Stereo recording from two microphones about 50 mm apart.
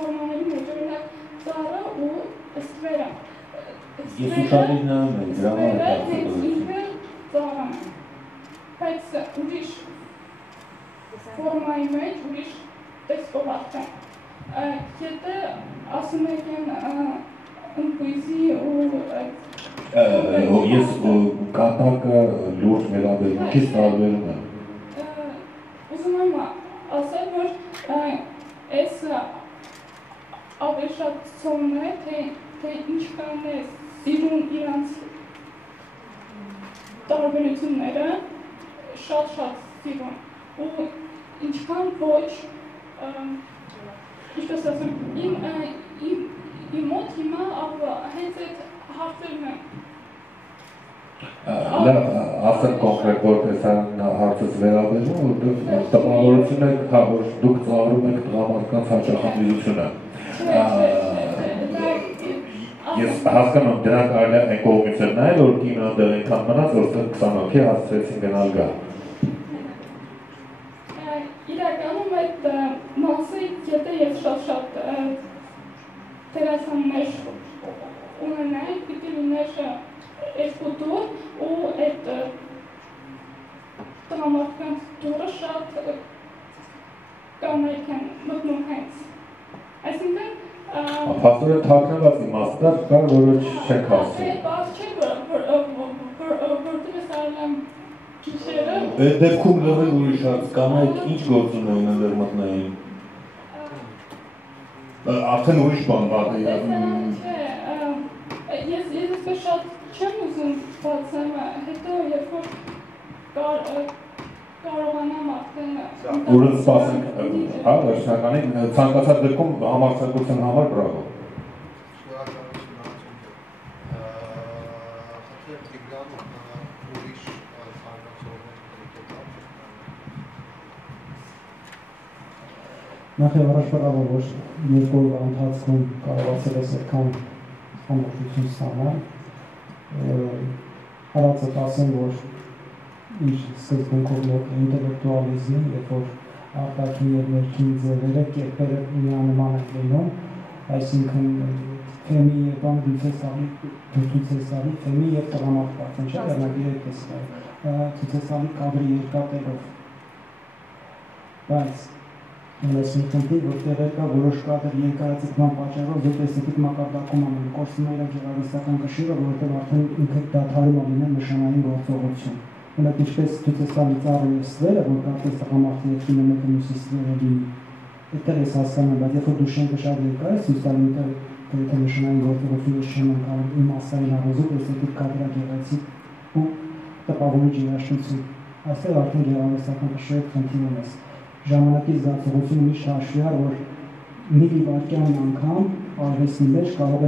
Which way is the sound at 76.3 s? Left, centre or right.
Right.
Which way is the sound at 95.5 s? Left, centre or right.
Right.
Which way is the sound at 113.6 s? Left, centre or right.
Centre.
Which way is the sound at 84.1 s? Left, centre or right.
Right.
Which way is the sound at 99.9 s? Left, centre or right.
Right.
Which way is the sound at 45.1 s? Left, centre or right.
Right.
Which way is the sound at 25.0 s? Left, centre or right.
Centre.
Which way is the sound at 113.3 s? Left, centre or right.
Right.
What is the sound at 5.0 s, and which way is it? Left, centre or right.
A man's voice, right.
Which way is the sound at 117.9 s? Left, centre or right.
Centre.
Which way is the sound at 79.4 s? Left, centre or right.
Right.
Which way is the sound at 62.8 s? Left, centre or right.
Right.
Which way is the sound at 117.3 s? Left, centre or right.
Right.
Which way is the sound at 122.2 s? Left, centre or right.
Right.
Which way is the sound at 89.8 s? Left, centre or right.
Right.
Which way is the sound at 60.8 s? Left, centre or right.
Right.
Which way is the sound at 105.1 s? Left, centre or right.
Right.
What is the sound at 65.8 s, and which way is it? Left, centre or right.
Mantra, right.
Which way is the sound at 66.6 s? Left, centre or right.
Centre.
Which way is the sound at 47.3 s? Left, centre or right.
Right.